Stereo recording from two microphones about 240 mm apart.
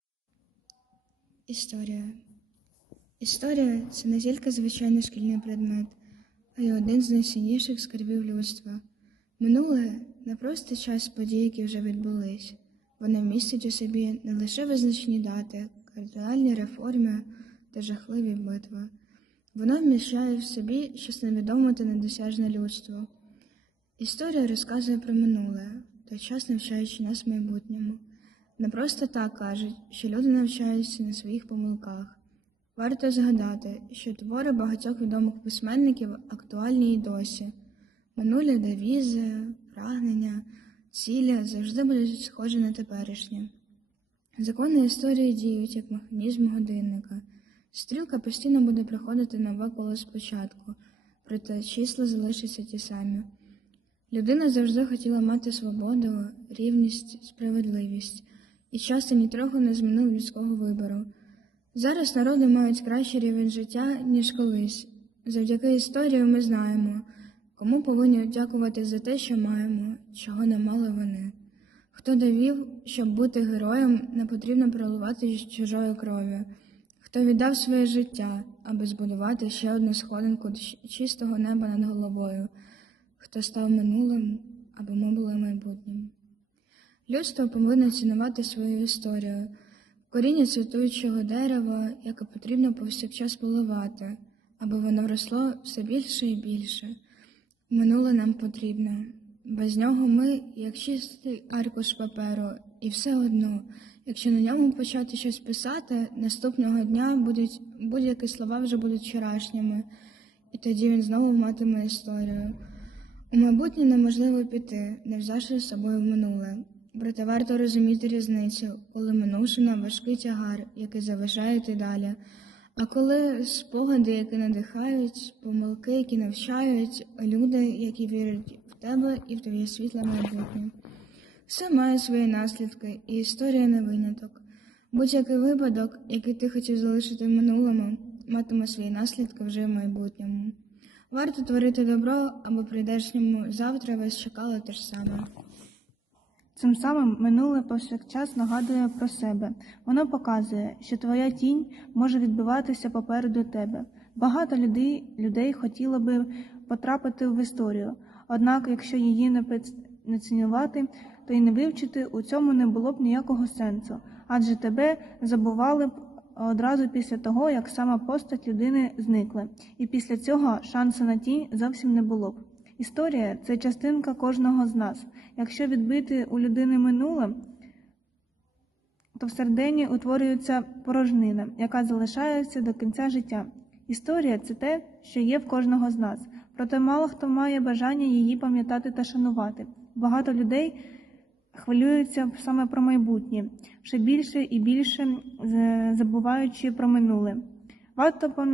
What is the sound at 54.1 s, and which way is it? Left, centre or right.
A woman's voice, right.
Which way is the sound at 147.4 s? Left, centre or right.
Centre.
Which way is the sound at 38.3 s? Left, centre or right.
Right.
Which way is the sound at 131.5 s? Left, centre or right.
Right.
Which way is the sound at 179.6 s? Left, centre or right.
Centre.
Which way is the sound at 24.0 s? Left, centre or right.
Right.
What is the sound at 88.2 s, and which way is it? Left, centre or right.
Speech, right.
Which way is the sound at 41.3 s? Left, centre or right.
Right.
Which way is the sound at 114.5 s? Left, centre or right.
Right.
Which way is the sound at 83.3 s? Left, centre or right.
Right.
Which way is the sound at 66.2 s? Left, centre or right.
Right.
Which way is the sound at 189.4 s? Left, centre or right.
Centre.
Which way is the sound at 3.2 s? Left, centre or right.
Right.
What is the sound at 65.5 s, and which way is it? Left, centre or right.
Speech, right.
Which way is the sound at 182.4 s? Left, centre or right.
Centre.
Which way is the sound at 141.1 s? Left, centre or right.
Right.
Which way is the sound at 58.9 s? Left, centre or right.
Right.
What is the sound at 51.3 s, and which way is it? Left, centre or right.
Speech, right.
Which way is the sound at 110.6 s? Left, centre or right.
Right.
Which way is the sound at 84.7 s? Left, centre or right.
Right.